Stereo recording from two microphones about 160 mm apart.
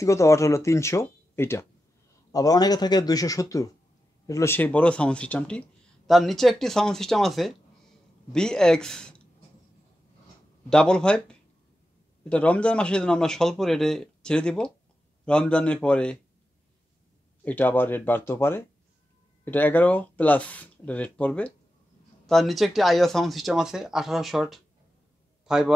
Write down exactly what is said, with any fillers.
ব্যক্তিগত অর্ডার হলো তিনশো এইটা। আবার অনেকে থাকে দুইশো সত্তর, এটা হলো সেই বড় সাউন্ড সিস্টেমটি। তার নিচে একটি সাউন্ড সিস্টেম আছে বি এক্স ডাবল ফাইভ, এটা রমজান মাসের জন্য আমরা স্বল্প রেটে ছেড়ে দিব, রমজানের পরে এটা আবার রেট বাড়তেও পারে। এটা এগারো প্লাস এটা রেট পড়বে। তার নিচে একটি আইও সাউন্ড সিস্টেম আছে আঠারো শট ফাইভ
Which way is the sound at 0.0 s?
20° left (ahead or behind).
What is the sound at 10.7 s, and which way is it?
Speech, 5° left (ahead or behind).